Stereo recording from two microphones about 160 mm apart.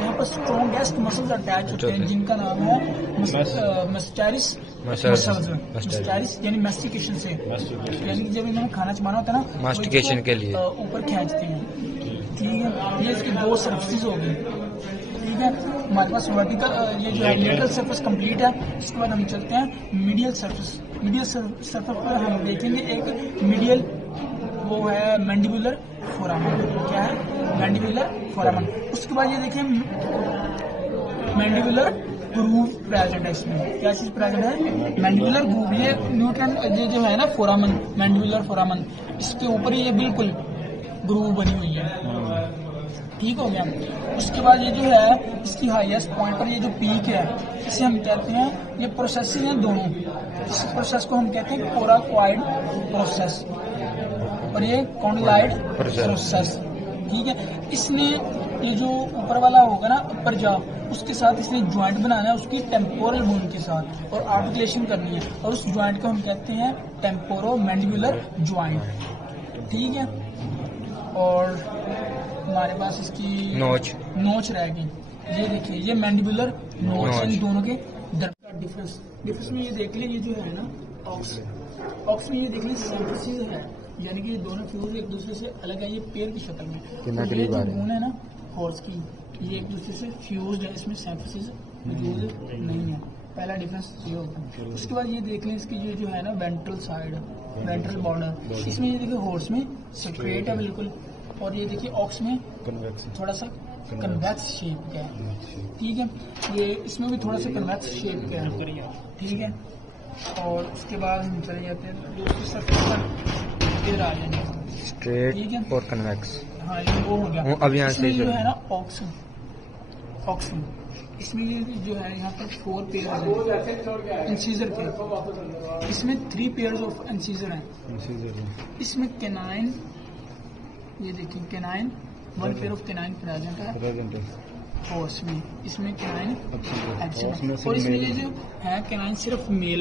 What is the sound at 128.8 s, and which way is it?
A woman's voice, 20° right (ahead or behind).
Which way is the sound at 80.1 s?
20° right (ahead or behind).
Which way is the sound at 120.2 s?
20° right (ahead or behind).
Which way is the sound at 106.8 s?
Centre (ahead or behind).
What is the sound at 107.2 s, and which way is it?
A woman's voice, 20° right (ahead or behind).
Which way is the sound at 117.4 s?
Centre (ahead or behind).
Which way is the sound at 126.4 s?
20° right (ahead or behind).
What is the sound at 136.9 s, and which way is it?
A woman's voice, 20° right (ahead or behind).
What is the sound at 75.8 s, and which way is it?
A man's voice, 20° right (ahead or behind).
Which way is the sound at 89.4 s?
20° right (ahead or behind).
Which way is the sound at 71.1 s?
25° right (ahead or behind).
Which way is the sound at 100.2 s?
25° right (ahead or behind).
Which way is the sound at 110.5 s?
20° right (ahead or behind).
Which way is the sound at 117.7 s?
15° right (ahead or behind).